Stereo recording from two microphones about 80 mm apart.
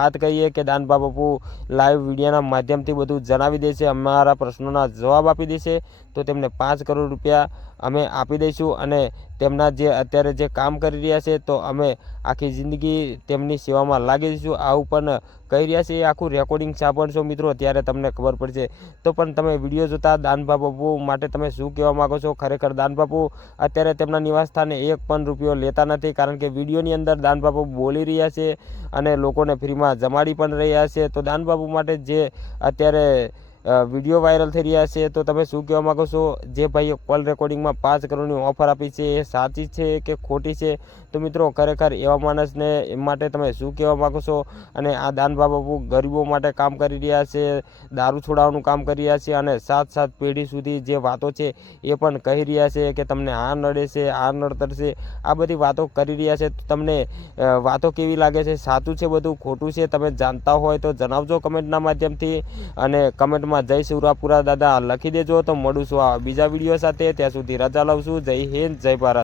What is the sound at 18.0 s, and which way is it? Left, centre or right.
A man's voice, left.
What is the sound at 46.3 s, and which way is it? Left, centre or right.
Speech, left.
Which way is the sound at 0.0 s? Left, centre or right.
Left.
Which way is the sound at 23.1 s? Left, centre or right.
Left.